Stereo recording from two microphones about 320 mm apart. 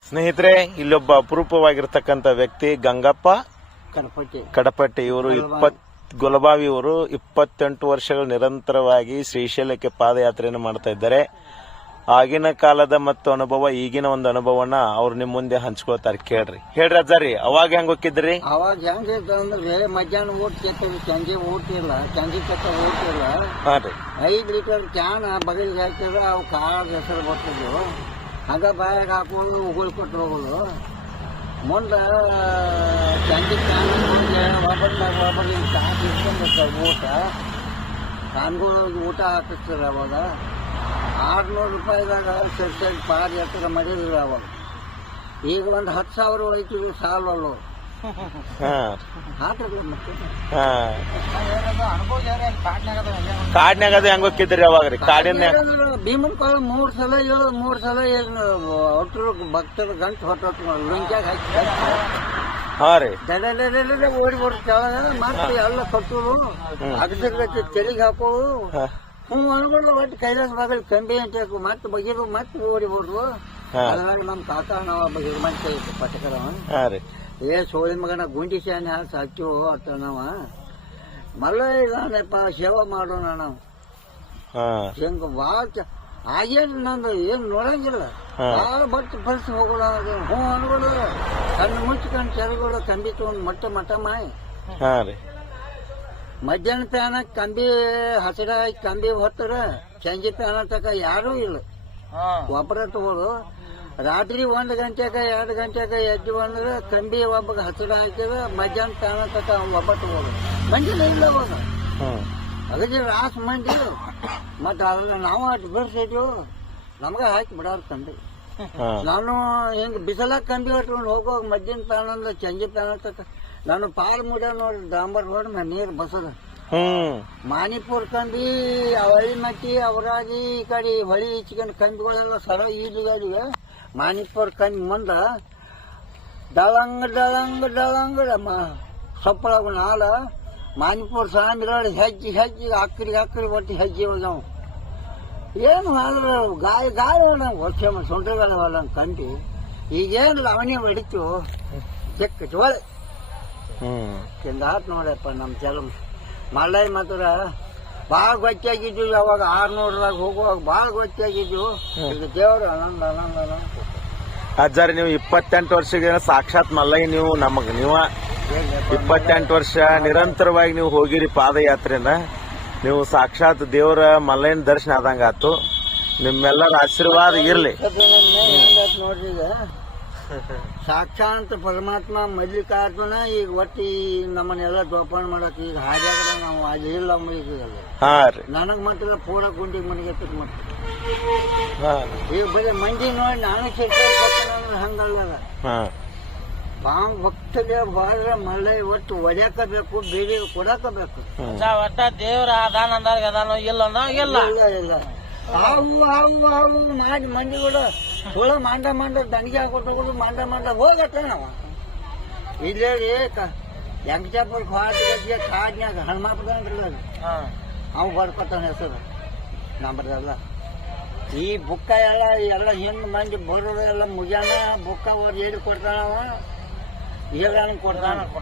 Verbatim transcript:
ಸ್ನೇಹಿತರೆ, ಇಲ್ಲೊಬ್ಬ ಅಪರೂಪವಾಗಿರ್ತಕ್ಕಂಥ ವ್ಯಕ್ತಿ ಗಂಗಪ್ಪ ಕಡಪಟ್ಟಿ. ಇವರು ಇಪ್ಪತ್ ಗೊಲಬಾವಿ ಇವರು ಇಪ್ಪತ್ತೆಂಟು ವರ್ಷಗಳು ನಿರಂತರವಾಗಿ ಶ್ರೀಶೈಲಕ್ಕೆ ಪಾದಯಾತ್ರೆಯನ್ನು ಮಾಡ್ತಾ ಇದ್ದಾರೆ. ಆಗಿನ ಕಾಲದ ಮತ್ತು ಅನುಭವ, ಈಗಿನ ಒಂದು ಅನುಭವನ ಅವ್ರು ನಿಮ್ ಮುಂದೆ ಹಂಚ್ಕೊಳ್ತಾರೆ. ಕೇಳ್ರಿ. ಹೇಳ್ರಿ ಅಜ್ಜಾರಿ, ಅವಾಗ ಹೆಂಗ್ ಹೋಗಿದ್ರಿ? ಅವಾಗ ಹೆಂಗಿದ್ರೆ ಮಧ್ಯಾಹ್ನ ಊಟ ಕೆತ್ತವಿ, ಸಂಜೆ ಊಟ ಇಲ್ಲ, ಸಂಜೆ ಕೆತ್ತ ಊಟ ಇಲ್ಲ. ಐದ್ ಲೀಟರ್ ಕ್ಯಾನ್ ಬಗಲಿಗೆ ಹಾಕಿದ್ರೆ ಅವು ಕಾಳ ಹೆಸರು ಬರ್ತಿದ್ವು. ಹಂಗ ಬಾಯಾಗ ಹಾಕೊಂಡು ಉಗುಳ್ ಕೊಟ್ಟು ಹೋಗೋದು. ಮುಂದೆ ಸಂಜೆ ಕ್ಯಾನ್ ಒಬ್ಬರದಾಗ ಒಬ್ಬರಿಗೆ ಕಾಸು ಇಟ್ಕೊಂಡಿರ್ತಾರೆ ಊಟ. ಕಾನ್ಗಳಿಗೆ ಊಟ ಹಾಕಿಸ್ತಾರೆ. ಅವಾಗ ಆರ್ನೂರು ರೂಪಾಯಿದಾಗ ಸರಿ ಸರಿ ಪಾದಯಾತ್ರೆ ಮಾಡಿದ್ರು ಅವಾಗ. ಈಗ ಒಂದು ಹತ್ತು ಸಾವಿರ ಹೋಯ್ತೀವಿ ಸಾಲಲ್ಲ. ಕಾಡ್ನಾಗದ ಹೆಂಗ್ ಹೋಗಿದ್ರಿ ಅವಾಗ? ರೀ ಕಾಡಿನ ಭೀಮನ್ ಕಾಲ ಮೂರ್ ಸಲ ಮೂರ್ ಸಲ ಒಟ್ಟರು ಭಕ್ತರ ಗಂಟು ಹೊಟ್ಟು ಲಂಕ್ಯಾಗ ಹಾಕಿ ಹಾ ರೀ ಓಡಿ ಬರ್ತಾವ ಮತ್ತೆ ಎಲ್ಲ ಕಟ್ಟೋದು, ಅಗಸಗತಿ ತೆರಿಗೆ ಹಾಕೋದು. ಹ್ಮ್ ಅನ್ಕೊಂಡು ಒಟ್ಟು ಕೈಲಾಸ ಬಾಗಲ್ ಕಂಬಿ ಅಂತ ಮತ್ತೆ ಬಗೆದು ಮತ್ತೆ ಓಡಿ ಬಿಡುದು. ಅದ್ರಾಗ ನಮ್ ಕಾಕ ನಾವ್ ಬಗೆ ಮಂಚ ಇತ್ತು ಪಟಕರ. ಏ ಸೋಳಿ ಮಗನ ಗುಂಡಿ ಶಾನೆ ಹಾಕಿ ಹಾಕಿವು ಅತ್ತ ನಾವ ಮಲ್ಲ ಇದಾನಪ್ಪ ಸೇವಾ ಮಾಡೋಣ ನಾವು. ಹೆಂಗ ಬಾಳ ಆಗೇನ್ ನಂದು ಏನ್ ನೋಡಂಗಿಲ್ಲ, ಬಾಳ ಬಟ್ ಬಲ್ಸಿ ಹೋಗೋಣ. ಹ್ಞೂ ಅನ್ಗಳು ಕಣ್ಣು ಮುಚ್ಕೊಂಡು ಚೆರಗೋಳು ಕಂಬಿ ತಗೊಂಡು ಮಟ್ಟ ಮಟ್ಟ ಮಾಯಿ. ಮಧ್ಯಾಹ್ನ ಪ್ಯಾನ ಕಂಬಿ ಹಸಿರ ಕಂಬಿ ಹೊತ್ತರ ಸಂಜೆ ಪ್ಯಾನ ತಕ ಯಾರೂ ಇಲ್ಲ, ಒಬ್ಬರ ತಗೋದು. ರಾತ್ರಿ ಒಂದ್ ಗಂಟೆಗ ಎರಡು ಗಂಟೆಗ ಎದ್ದು ಬಂದ್ರೆ ಕಂಬಿ ಒಬ್ಬ ಹಸಿರ ಹಾಕಿದ್ರೆ ಮಧ್ಯಾಹ್ನ ಪ್ಯಾನ ತಕ ಒಬ್ಬ ತಗೋದು. ಮಂದಿನ ಇಲ್ಲ ಅವಾಗ, ಅಗದಿ ರಾಸ್ ಮಂದಿ. ಮತ್ತ ಅದನ್ನ ನಾವು ಅಷ್ಟು ಬಿಡ್ಸಿದ್ವು, ನಮ್ಗ ಹಾಕಿ ಬಿಡೋರು ಕಂಬಿ. ನಾನು ಹಿಂಗ ಬಿಸಿಲಾಗ ಕಂಬಿ ಹೊಟ್ಕೊಂಡು ಹೋಗುವಾಗ ಮಧ್ಯಾಹ್ನ ಪ್ಯಾನ ಅಂದ್ರೆ ಸಂಜೆ ಪ್ಯಾನ ತಕ ನಾನು ಪಾಲ್ ಮುಡ ನೋಡಿ ಡಾಂಬರ್ ರೋಡ್ ನೀರು ಬಸದ. ಮಾನಿಪುರ್ ಕಂಬಿ, ಅವಳಿ ಮಟ್ಟಿ, ಅವರಾಗಿ ಈ ಕಡೆ ಹೊಳಿ ಈಚ್ಕೊಂಡು ಕಂಬಿಗಳೆಲ್ಲ ಸರ ಈಜುಗಾಡಿವೆ. ಮಾನಿಪುರ್ ಕಂಬಿ ಮುಂದ ಡಳಂಗ ಡಳಂಗ ಡಳಂಗ ಸಪ್ಪಳಾಗ ನಾಲ ಮಾನಿಪುರ್ ಸಾಮಿರೋಡ್ ಹೆಜ್ಜಿ ಹೆಜ್ಜಿ ಅಕ್ಕರಿಗೆ ಅಕ್ಕರಿ ಒಟ್ಟು ಹೆಜ್ಜೆ ಹೋಗ್ಯಾವ. ಏನು ಆದ್ರೆ ಗಾಯ ಗಾಯ ಹೊಸ ಸೊಂಟಗಾಲ ಹೊಲ ಕಂಬಿ. ಈಗೇನು ಅವನೇ ಹೊಡಿತು ಚೆಕ್ಕ ಜೋಳೆ ಹಾತ್ ನೋಡಪ್ಪ. ನಮ್ ಚಲಂ ಮಳ್ಳೈ ಮಾತ್ರ ಬಾಳ ಗೊತ್ತಾಗಿದ್ವು. ಅವಾಗ ಆರ್ನೂರದಾಗ ಹೋಗುವಾಗ ಬಾಳ ಗೊತ್ತಾಗಿದ್ವು. ಈಗ ದೇವ್ರ ಆನಂದ ಆನಂದ ಆನಂದ. ಅಜ್ಜಾರಿ, ನೀವು ಇಪ್ಪತ್ತೆಂಟು ವರ್ಷದ ಸಾಕ್ಷಾತ್ ಮಲ್ಲೈ ನೀವು ನಮಗ್ ನೀವ ಇಪ್ಪತ್ತೆಂಟು ವರ್ಷ ನಿರಂತರವಾಗಿ ನೀವು ಹೋಗಿರಿ ಪಾದಯಾತ್ರೆನ. ನೀವು ಸಾಕ್ಷಾತ್ ದೇವರ ಮಲ್ಲೈನ ದರ್ಶನ ಆದಂಗ ಆತು. ನಿಮ್ಮೆಲ್ಲರ ಆಶೀರ್ವಾದ ಇರ್ಲಿ ನೋಡ್ರಿ. ಈಗ ಸಾಕ್ಷಾತ್ ಪರಮಾತ್ಮ ಮಲ್ಲಿಕಾರ್ಜುನ ಈಗ ಒಟ್ಟಿ ನಮ್ಮನ್ನೆಲ್ಲ ಜೋಪಾನ ಮಾಡಕ್ ಈಗ ಹಾಜಾಗ ನಾವು ಅಲ್ಲಿ ಇಲ್ಲ ನನಗ್ ಮಾತ್ರ ಪೂರ ಗುಂಡಿ ಮನೆಗೆ ಮತ್ತೆ ಈಗ ಬರೀ ಮಂದಿ ನೋಡಿ ನಾನು ಸೇರ್ಕೊಂಡು ಹಂಗಲ್ಲ. ಬಾಂಗ ಭಕ್ತಗೆ ಬಾಳ ಮಳೆ ಒಟ್ಟು ಒಡ್ಯಾಕಬೇಕು, ಬೇರೆ ಕೊಡಾಕಬೇಕು. ಒಟ್ಟ ದೇವ್ರ ಅದಾನ ಅಂದಾಗ ಅದಾನ ಇಲ್ಲ ಇಲ್ಲ ಇಲ್ಲ ಹಾವು ಹಾವು ಹಾವು ಮಾಡಿ ಮಂದಿಗಳು ಹುಳ ಮಾಂಡ ಮಾಂಡ ದಣಿಗೆ ಹಾಕೊಟ್ಟು ಮಾಂಡ ಮಾಂಡ ಹೋಗತ್ತ ನಾವ ಇಲ್ಲೇ ಯಂಗಚಾಪುರ್ ಖಾಟಿಗೆ ಕಾಡ್ನ್ಯಾಗ ಹನುಮಪ್ಪದ ಅವ್ ಬರ್ಕೊತಾನ ಹೆಸರು ನಂಬರ್ದಲ್ಲ. ಈ ಬುಕ್ಕ ಎಲ್ಲ ಎಲ್ಲ ಹೆಂಗ್ ಮಂದಿ ಬರೋದು ಎಲ್ಲ ಮುಜಾನ ಬುಕ್ಕ ಹೇಳಿ ಕೊಡ್ತಾನವ, ಹೇಳ ಕೊಡ್ತಾನ.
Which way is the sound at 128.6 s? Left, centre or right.
Centre.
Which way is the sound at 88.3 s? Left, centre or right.
Centre.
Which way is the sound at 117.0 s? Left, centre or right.
Centre.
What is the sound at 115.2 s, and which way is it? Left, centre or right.
Speech, centre.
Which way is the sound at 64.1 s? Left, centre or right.
Centre.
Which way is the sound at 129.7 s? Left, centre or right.
Centre.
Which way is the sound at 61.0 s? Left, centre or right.
Centre.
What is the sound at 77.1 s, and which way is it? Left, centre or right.
A man's voice, centre.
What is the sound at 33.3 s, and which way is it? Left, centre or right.
Speech, centre.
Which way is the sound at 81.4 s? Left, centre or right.
Centre.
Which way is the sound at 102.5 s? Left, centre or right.
Centre.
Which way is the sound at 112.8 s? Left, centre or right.
Centre.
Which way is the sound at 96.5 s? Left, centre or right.
Centre.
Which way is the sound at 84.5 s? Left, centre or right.
Centre.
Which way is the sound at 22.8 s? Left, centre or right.
Centre.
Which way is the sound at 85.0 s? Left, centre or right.
Centre.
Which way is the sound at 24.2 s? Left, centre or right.
Centre.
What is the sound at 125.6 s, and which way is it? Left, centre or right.
Speech, centre.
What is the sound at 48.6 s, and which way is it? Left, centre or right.
A man's voice, centre.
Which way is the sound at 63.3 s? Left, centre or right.
Centre.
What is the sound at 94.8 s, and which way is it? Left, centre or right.
Speech, centre.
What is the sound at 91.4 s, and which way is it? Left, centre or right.
Speech, centre.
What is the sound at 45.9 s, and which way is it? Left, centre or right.
Speech, centre.